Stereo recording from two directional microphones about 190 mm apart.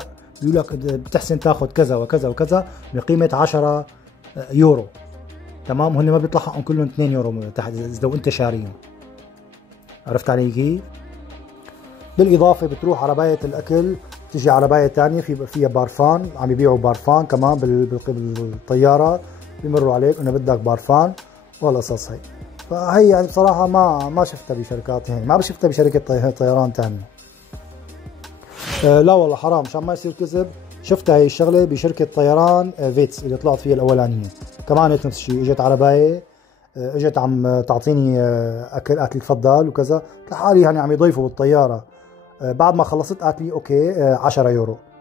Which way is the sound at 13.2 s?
Centre (ahead or behind).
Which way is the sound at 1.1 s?
20° left (ahead or behind).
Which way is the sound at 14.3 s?
15° left (ahead or behind).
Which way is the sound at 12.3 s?
15° left (ahead or behind).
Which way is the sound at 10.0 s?
20° left (ahead or behind).